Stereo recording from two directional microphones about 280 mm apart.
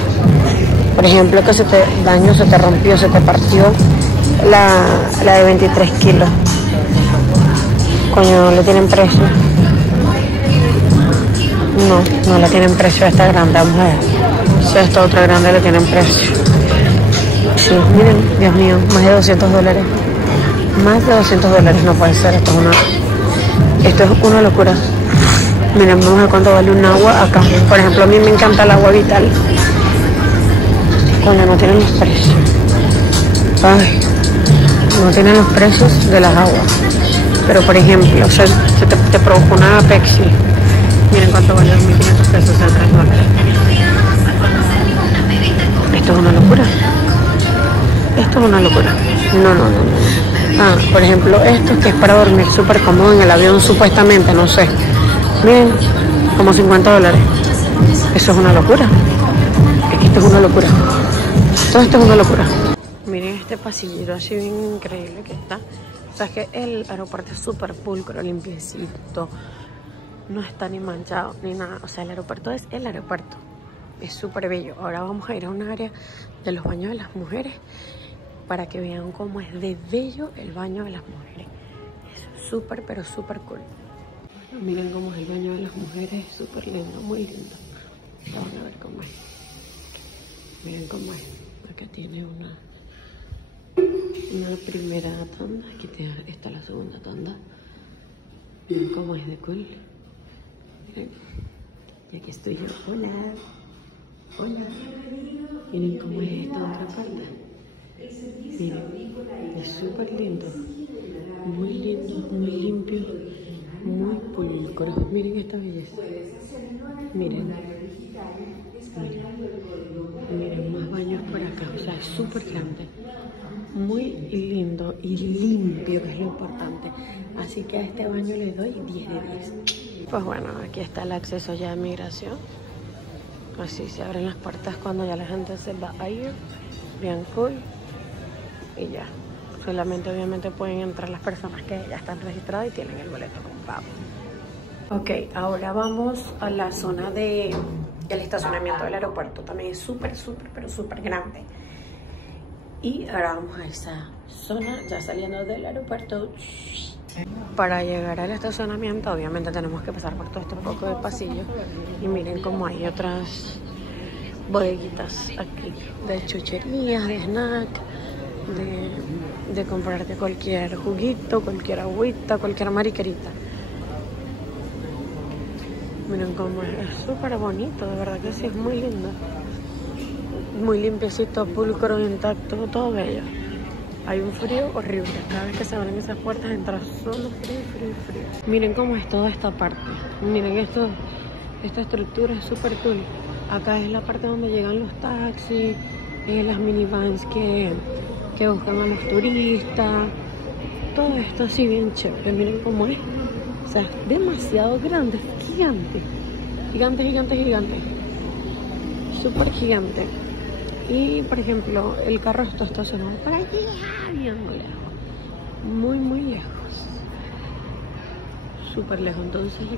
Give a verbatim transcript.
Por ejemplo, que se te dañó, se te rompió, se te partió la, la de veintitrés kilos. Coño, ¿le tienen precio? No, no le tienen precio a esta grande. Vamos a ver si a esta otra grande le tienen precio. Sí, miren, Dios mío, más de doscientos dólares. Más de doscientos dólares, no puede ser. Esto es una, esto es una locura. Miren, vamos a ver cuánto vale un agua acá. Por ejemplo, a mí me encanta el agua Vital. Coño, no tienen los precios. Ay, no tienen los precios de las aguas. Pero por ejemplo, o sea, se te, te provocó una Pepsi. Miren cuánto vale, dos mil quinientos pesos, o sea, tres dólares. Esto es una locura. Esto es una locura. No, no, no, no. Ah, por ejemplo, esto que es para dormir súper cómodo en el avión, supuestamente, no sé. Miren, como cincuenta dólares. Eso es una locura. Esto es una locura. Todo esto es una locura. Miren este pasillero así bien increíble que está. O sea, es que el aeropuerto es súper pulcro, limpiecito. No está ni manchado ni nada. O sea, el aeropuerto es el aeropuerto. Es súper bello. Ahora vamos a ir a un área de los baños de las mujeres para que vean cómo es de bello el baño de las mujeres. Es súper, pero súper cool. Bueno, miren cómo es el baño de las mujeres. Es súper lindo, muy lindo. Van a ver cómo es. Miren cómo es. Acá tiene una, una primera tanda. Aquí está la segunda tanda. Miren cómo es de cool. Miren. Y aquí estoy yo. Hola. Hola. Miren cómo es esta otra parte. Miren. Es súper lindo. Muy lindo, muy limpio. Muy pulcro. Miren esta belleza. Miren. Miren. Miren más baños por acá. O sea, es súper grande. Muy lindo y limpio, que es lo importante. Así que a este baño le doy diez de diez. Pues bueno, aquí está el acceso ya de migración. Así se abren las puertas cuando ya la gente se va a ir. Bien cool. Y ya. Solamente obviamente pueden entrar las personas que ya están registradas y tienen el boleto comprado. Ok, ahora vamos a la zona de el estacionamiento del aeropuerto. También es súper, súper, pero súper grande. Y ahora vamos a esa zona ya saliendo del aeropuerto. Para llegar al estacionamiento obviamente tenemos que pasar por todo este poco de pasillo. Y miren cómo hay otras bodeguitas aquí de chucherías, de snack, de, de comprarte cualquier juguito, cualquier agüita, cualquier mariquerita. Miren cómo es, es súper bonito, de verdad que sí, es muy lindo. Muy limpiecito, pulcro, intacto, todo bello. Hay un frío horrible. Cada vez que se abren esas puertas entra solo frío, frío, frío. Miren cómo es toda esta parte. Miren esto, esta estructura es súper cool. Acá es la parte donde llegan los taxis, eh, las minivans que, que buscan a los turistas. Todo esto así bien chévere. Miren cómo es. O sea, es demasiado grande, es gigante. Gigante, gigante, gigante. Súper gigante. Y, por ejemplo, el carro está estacionado para allá, bien lejos. Muy, muy lejos. Súper lejos. Entonces,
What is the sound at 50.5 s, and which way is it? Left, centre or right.
Speech, centre.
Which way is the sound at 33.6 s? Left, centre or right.
Centre.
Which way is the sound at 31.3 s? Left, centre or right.
Centre.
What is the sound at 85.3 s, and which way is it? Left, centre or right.
A woman's voice, centre.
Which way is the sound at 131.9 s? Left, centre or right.
Centre.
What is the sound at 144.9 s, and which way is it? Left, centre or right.
A woman's voice, centre.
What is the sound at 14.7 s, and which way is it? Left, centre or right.
Speech, centre.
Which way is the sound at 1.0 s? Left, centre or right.
Centre.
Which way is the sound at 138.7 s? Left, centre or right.
Centre.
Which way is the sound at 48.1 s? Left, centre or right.
Centre.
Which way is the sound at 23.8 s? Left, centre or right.
Centre.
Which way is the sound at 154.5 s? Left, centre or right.
Centre.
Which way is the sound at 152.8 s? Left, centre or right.
Centre.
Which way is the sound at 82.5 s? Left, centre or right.
Centre.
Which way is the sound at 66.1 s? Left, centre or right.
Centre.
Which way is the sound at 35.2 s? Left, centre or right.
Centre.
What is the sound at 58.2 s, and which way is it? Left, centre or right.
Speech, centre.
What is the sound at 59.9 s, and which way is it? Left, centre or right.
Music, centre.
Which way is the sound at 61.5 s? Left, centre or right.
Centre.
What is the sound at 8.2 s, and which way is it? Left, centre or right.
Speech, centre.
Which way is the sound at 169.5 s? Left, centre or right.
Centre.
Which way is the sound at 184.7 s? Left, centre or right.
Centre.